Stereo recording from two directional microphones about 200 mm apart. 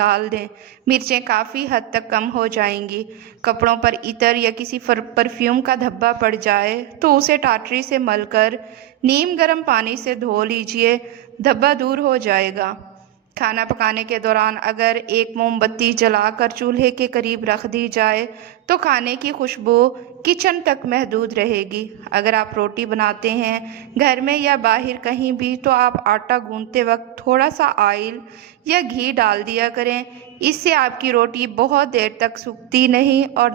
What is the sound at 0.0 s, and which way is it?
A woman's voice, 50° right (ahead or behind).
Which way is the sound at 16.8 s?
55° right (ahead or behind).